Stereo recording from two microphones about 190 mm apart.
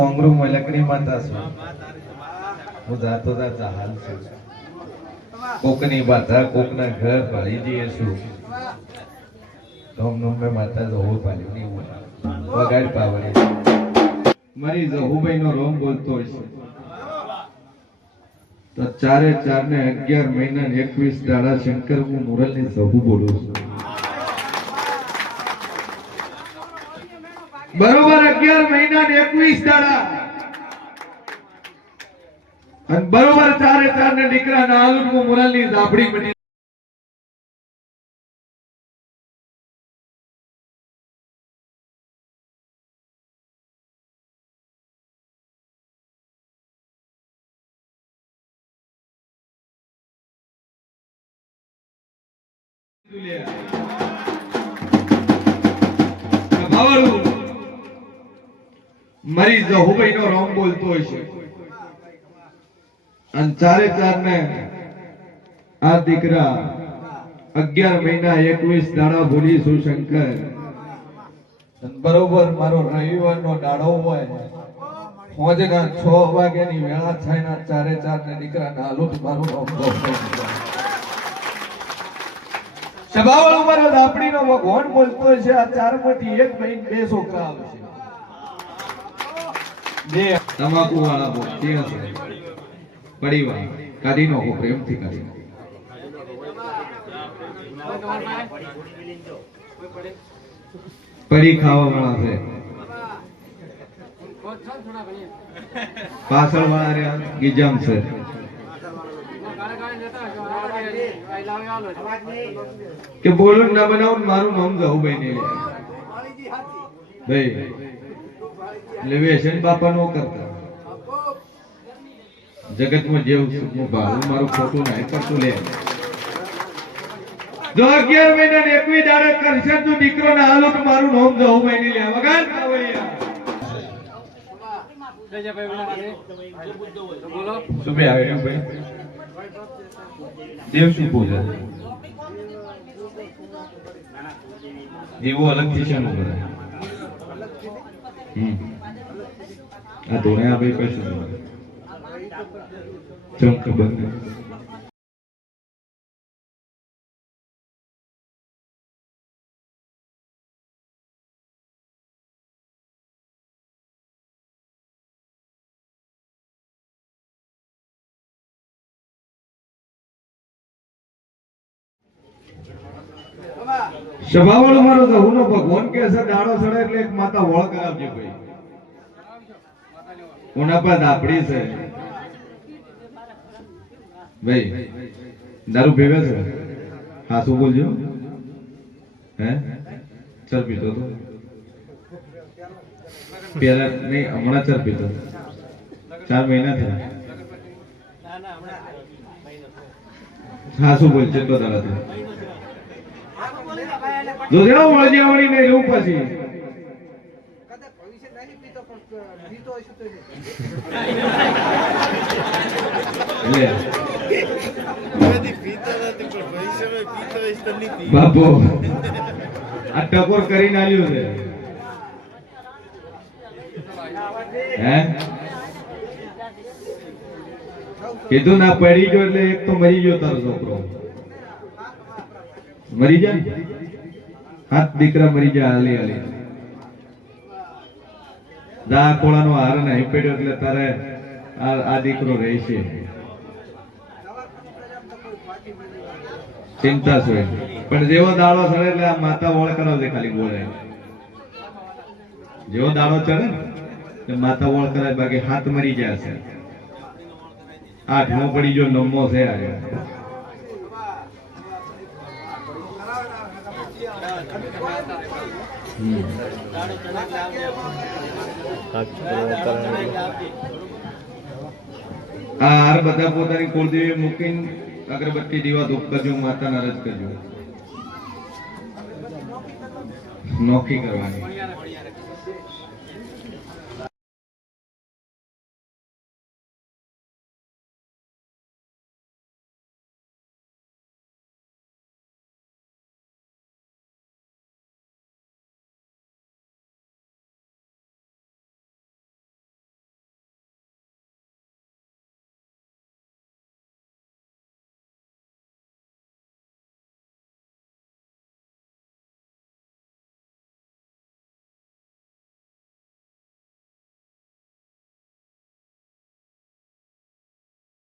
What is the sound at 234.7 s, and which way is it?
A man's voice, 55° left (ahead or behind).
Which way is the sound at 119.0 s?
50° left (ahead or behind).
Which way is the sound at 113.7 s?
50° left (ahead or behind).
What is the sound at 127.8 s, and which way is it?
A man's voice, 50° left (ahead or behind).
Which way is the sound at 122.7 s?
50° left (ahead or behind).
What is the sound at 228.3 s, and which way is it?
A man's voice, 50° left (ahead or behind).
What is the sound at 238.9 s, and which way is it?
A man's voice, 55° left (ahead or behind).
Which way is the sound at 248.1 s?
55° left (ahead or behind).